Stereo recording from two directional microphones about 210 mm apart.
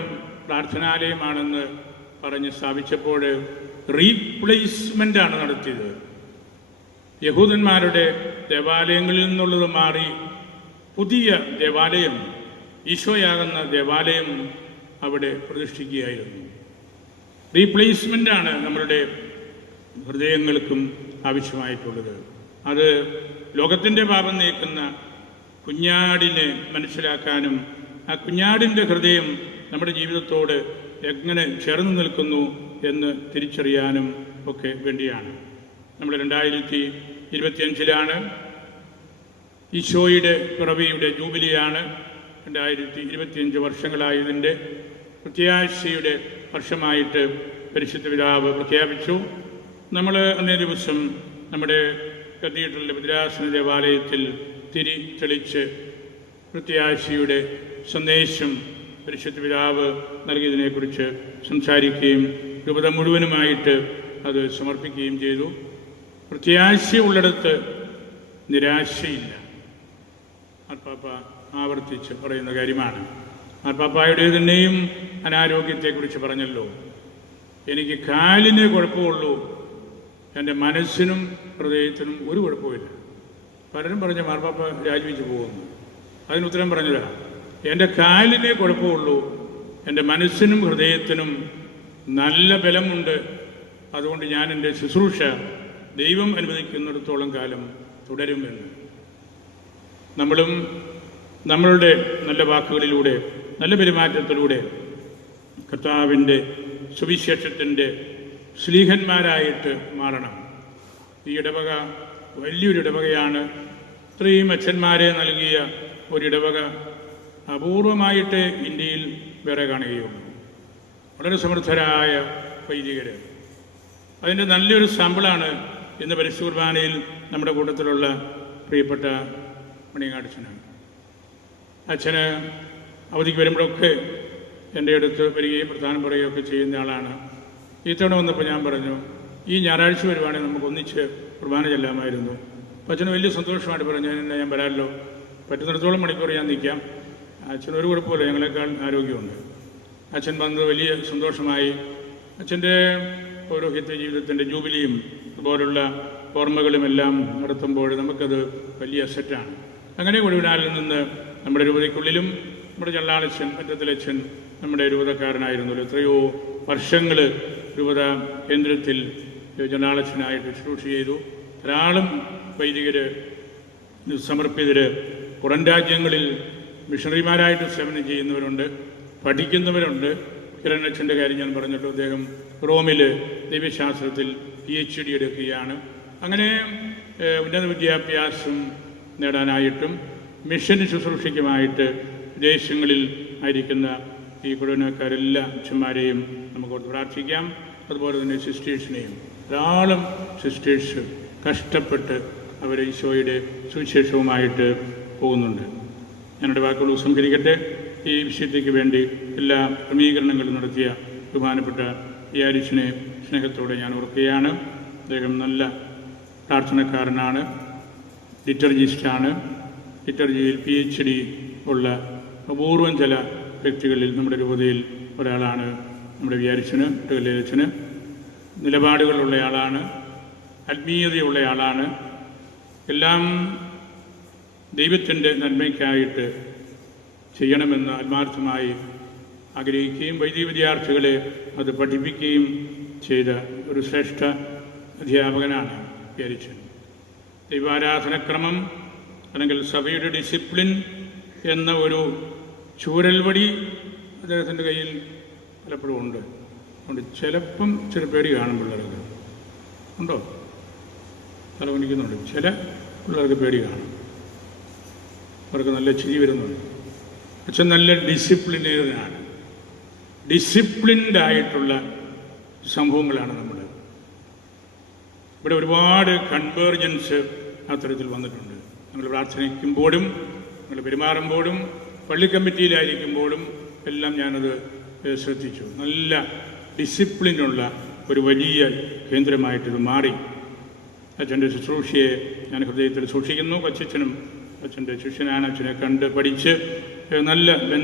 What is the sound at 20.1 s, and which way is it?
A man's voice, 40° left (ahead or behind).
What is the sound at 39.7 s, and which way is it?
A man's voice, 40° left (ahead or behind).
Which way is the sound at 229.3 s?
40° left (ahead or behind).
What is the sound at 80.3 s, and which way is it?
A man's voice, 40° left (ahead or behind).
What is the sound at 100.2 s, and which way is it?
A man's voice, 40° left (ahead or behind).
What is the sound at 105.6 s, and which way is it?
A man's voice, 40° left (ahead or behind).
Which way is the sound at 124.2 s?
40° left (ahead or behind).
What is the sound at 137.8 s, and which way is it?
A man's voice, 40° left (ahead or behind).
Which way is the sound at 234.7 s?
40° left (ahead or behind).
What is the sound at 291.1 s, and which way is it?
A man's voice, 40° left (ahead or behind).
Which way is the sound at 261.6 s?
40° left (ahead or behind).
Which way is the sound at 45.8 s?
40° left (ahead or behind).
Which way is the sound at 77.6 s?
40° left (ahead or behind).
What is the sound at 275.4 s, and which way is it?
A man's voice, 40° left (ahead or behind).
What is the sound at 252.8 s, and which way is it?
A man's voice, 40° left (ahead or behind).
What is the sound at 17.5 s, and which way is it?
A man's voice, 40° left (ahead or behind).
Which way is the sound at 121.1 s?
40° left (ahead or behind).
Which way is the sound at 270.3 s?
40° left (ahead or behind).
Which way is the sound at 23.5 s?
40° left (ahead or behind).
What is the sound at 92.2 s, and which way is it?
A man's voice, 40° left (ahead or behind).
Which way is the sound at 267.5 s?
40° left (ahead or behind).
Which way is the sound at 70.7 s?
40° left (ahead or behind).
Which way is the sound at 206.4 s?
40° left (ahead or behind).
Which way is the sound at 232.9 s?
40° left (ahead or behind).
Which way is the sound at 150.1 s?
40° left (ahead or behind).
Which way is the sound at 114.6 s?
40° left (ahead or behind).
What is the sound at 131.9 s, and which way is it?
A man's voice, 40° left (ahead or behind).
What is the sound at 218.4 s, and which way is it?
A man's voice, 40° left (ahead or behind).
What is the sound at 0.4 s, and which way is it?
A man's voice, 40° left (ahead or behind).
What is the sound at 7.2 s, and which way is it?
A man's voice, 40° left (ahead or behind).